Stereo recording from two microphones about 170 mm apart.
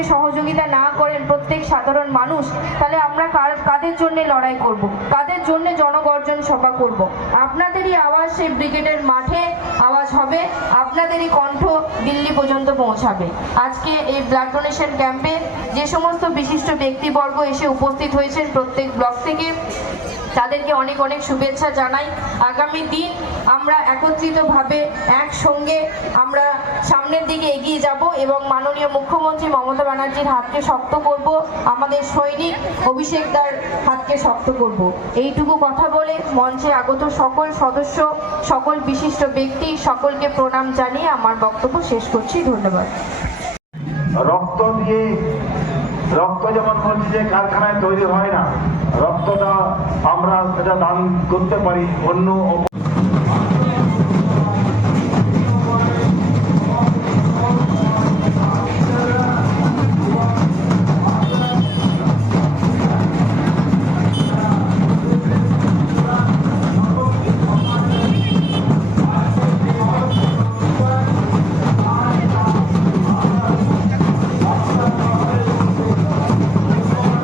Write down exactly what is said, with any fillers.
সহযোগিতা না করেন প্রত্যেক সাধারণ মানুষ, তাহলে আমরা কাদের জন্য লড়াই করব, কাদের জন্য জনগর্জন সভা করব? আপনাদেরই আওয়াজ সেই ব্রিগেডের মাঠে আওয়াজ হবে, আপনাদেরই কণ্ঠ দিল্লি পর্যন্ত পৌঁছাবে। আজকে এই ব্লাড ডোনেশন ক্যাম্পে যে সমস্ত বিশিষ্ট ব্যক্তিবর্গ এসে উপস্থিত হয়েছেন প্রত্যেক ব্লক থেকে, তাদেরকে অনেক অনেক শুভেচ্ছা জানাই। আগামী দিন আমরা একত্রিতভাবে একসঙ্গে আমরা সামনের দিকে এগিয়ে যাব এবং মাননীয় মুখ্যমন্ত্রী মমতা ব্যানার্জির হাতকে শক্ত করব, আমাদের সৈনিক অভিষেক দার হাতকে শক্ত করব। এইটুকু কথা বলে মঞ্চে আগত সকল সদস্য, সকল বিশিষ্ট ব্যক্তি, সকলকে প্রণাম জানিয়ে আমার বক্তব্য শেষ করছি। ধন্যবাদ। রক্ত দিয়ে রক্ত যেমন বলছি যে কারখানায় তৈরি হয় না, রক্তটা আমরা সেটা দান করতে পারি অন্য।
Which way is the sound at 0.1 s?
40° right (ahead or behind).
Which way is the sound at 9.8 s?
60° right (ahead or behind).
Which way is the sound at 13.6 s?
30° right (ahead or behind).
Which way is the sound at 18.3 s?
Centre (ahead or behind).